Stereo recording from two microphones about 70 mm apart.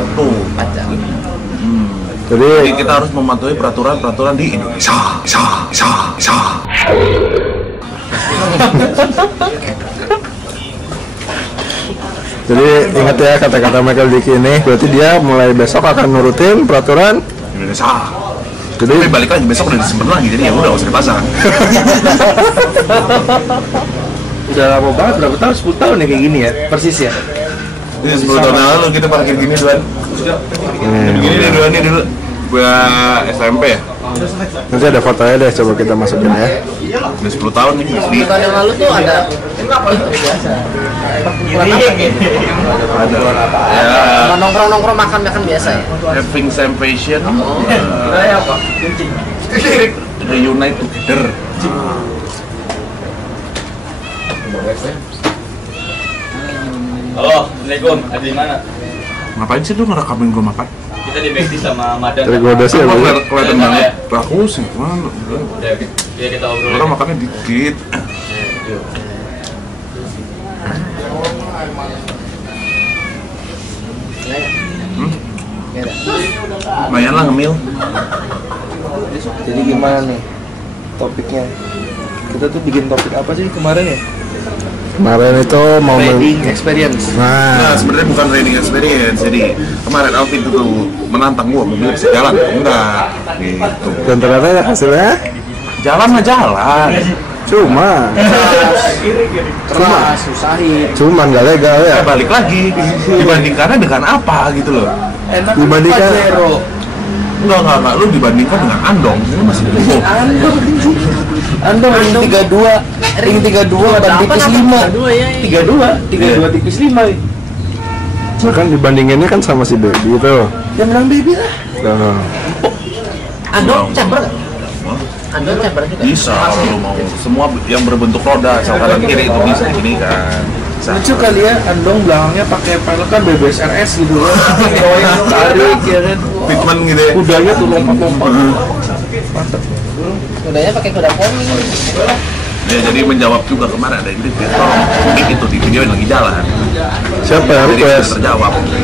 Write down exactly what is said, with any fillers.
Tuh, pacar. Hmm. Jadi, Jadi kita harus mematuhi peraturan-peraturan di Indonesia. Sah, sah, sah. Jadi ingat ya kata-kata Michael Dickey ini, berarti dia mulai besok akan nurutin peraturan Indonesia. Jadi tapi balik lagi besok udah disimpan lagi, jadi ya udah nggak usah dipasang. Udah lama banget, berapa tahun? sepuluh tahun ya kayak gini ya, persis ya. Ini sepuluh tahun lalu kita parkir gini Duan. Hmm. Begini deh Duan nih dulu. Gua S M P ya. Nanti ada fotonya deh, coba kita masukin ya. Udah sepuluh tahun nih. sepuluh tahun yang lalu tuh ada biasa. Ada ya. Nongkrong-nongkrong makan-makan biasa ya. Having sensation. Oh. Uh, apa? Reunite together. Halo, Assalamualaikum. Ada di mana? Ngapain sih lu ngerekamin gua makan? Kita di backdi sama Madan. Dari gua sih apa? Kelihatan banget. Aku sih, mana? Udah, ya kita obrol. Orang makannya dikit. Hmm? Lumayan lah ngemil. Jadi gimana nih topiknya? Kita tuh bikin topik apa sih kemarin ya? Kemarin itu mau trading experience. Nah, nah sebenarnya bukan trading experience. Jadi kemarin Alvin itu menantang gua mobil bisa jalan atau enggak gitu. Dan ternyata hasilnya jalan mah jalan. Cuma keras, susahin. Cuma nggak legal ya. Eh, balik lagi dibandingkannya dengan apa gitu loh. Enak dibandingkan zero. Enggak, enggak, enggak. Lu dibandingkan dengan Andong, ini masih cukup. Andong, Andong ring tiga puluh dua, ring tiga puluh dua dan tipis lima. tiga puluh dua, tiga puluh dua tipis lima. Nah, kan dibandinginnya kan sama si Baby itu. Dia menang Baby lah. Nah. Andong camber nggak? Andong camber juga? Bisa kalau mau. Semua yang berbentuk roda, asal kanan kiri itu bisa gini kan. Lucu kali ya, Andong belakangnya pakai pelek kan B B S R S gitu loh. Yang tarik ya kan. Fitman gitu ya. Kudanya tuh lompat-lompat. Mantap. Kudanya pakai kuda poni. Ya jadi menjawab juga kemarin ada yang tolong itu di video yang lagi jalan. Siapa yang request? Terjawab.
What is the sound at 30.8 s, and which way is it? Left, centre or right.
A man's voice, centre.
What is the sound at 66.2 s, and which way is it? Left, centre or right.
Speech, centre.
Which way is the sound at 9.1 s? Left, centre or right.
Right.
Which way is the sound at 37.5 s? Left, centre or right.
Centre.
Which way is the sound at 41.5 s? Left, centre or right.
Centre.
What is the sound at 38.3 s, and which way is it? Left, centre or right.
Speech, right.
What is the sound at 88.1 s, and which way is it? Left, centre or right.
A man's voice, left.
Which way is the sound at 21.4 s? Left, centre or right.
Centre.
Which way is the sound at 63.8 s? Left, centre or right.
Centre.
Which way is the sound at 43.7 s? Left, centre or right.
Centre.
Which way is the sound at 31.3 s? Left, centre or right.
Right.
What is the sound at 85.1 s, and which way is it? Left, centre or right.
Speech, right.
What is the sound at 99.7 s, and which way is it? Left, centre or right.
Speech, right.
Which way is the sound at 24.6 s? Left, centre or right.
Centre.